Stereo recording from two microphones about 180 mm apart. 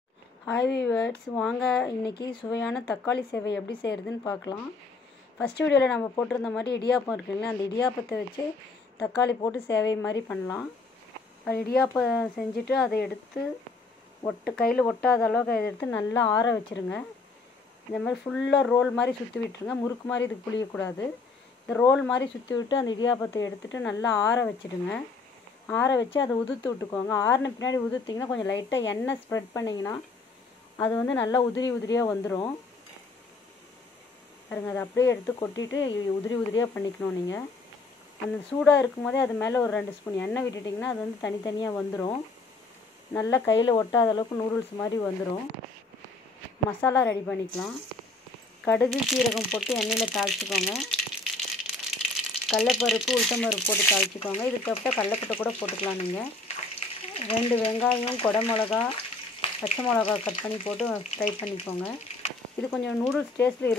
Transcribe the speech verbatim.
Hi viewers, வாங்க இன்றைக்கி சுவையான தக்காளி சேவை எப்படி செய்கிறதுன்னு பார்க்கலாம். ஃபஸ்ட்டு வீடியோவில் நம்ம போட்டிருந்த மாதிரி இடியாப்பம் இருக்குங்களா, அந்த இடியாப்பத்தை வச்சு தக்காளி போட்டு சேவை மாதிரி பண்ணலாம். இடியாப்பம் செஞ்சுட்டு அதை எடுத்து ஒட்டு கையில் ஒட்டாத அளவுக்கு அதை எடுத்து நல்லா ஆற வச்சுருங்க. இந்த மாதிரி ஃபுல்லாக ரோல் மாதிரி சுற்றி விட்டுருங்க. முறுக்கு மாதிரி இதுக்கு புளியக்கூடாது. இந்த ரோல் மாதிரி சுற்றி விட்டு அந்த இடியாப்பத்தை எடுத்துகிட்டு நல்லா ஆற வச்சுடுங்க. ஆற வச்சு அதை உதுத்து விட்டுக்கோங்க. ஆறின பின்னாடி உதுத்திங்கன்னா கொஞ்சம் லைட்டாக எண்ணெய் ஸ்ப்ரெட் பண்ணிங்கன்னா அது வந்து நல்லா உதிரி உதிரியாக வந்துடும். பாருங்க, அதை அப்படியே எடுத்து கொட்டிட்டு உதிரி உதிரியாக பண்ணிக்கணும். நீங்கள் அந்த சூடாக இருக்கும் போதே அது மேலே ஒரு ரெண்டு ஸ்பூன் எண்ணெய் விட்டுட்டிங்கன்னா அது வந்து தனித்தனியாக வந்துடும். நல்லா கையில் ஒட்டாத அளவுக்கு நூடுல்ஸ் மாதிரி வந்துடும். மசாலா ரெடி பண்ணிக்கலாம். கடுகு சீரகம் போட்டு எண்ணெயில் தாளிச்சிக்கோங்க. கடலைப்பருப்பு உளுத்தம்பருப்பு போட்டு தாளிச்சிக்கோங்க. இதுக்கப்புறம் கடலைக்கொட்டை கூட போட்டுக்கலாம். நீங்கள் ரெண்டு வெங்காயம், கொடை மிளகா, பச்சை மிளகா கட் பண்ணி போட்டு ஃப்ரை பண்ணிக்கோங்க. இது கொஞ்சம் நூடுல்ஸ் டேஸ்ட்டில்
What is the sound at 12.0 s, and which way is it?
Speech, centre (ahead or behind).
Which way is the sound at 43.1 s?
20° left (ahead or behind).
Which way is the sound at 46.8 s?
15° left (ahead or behind).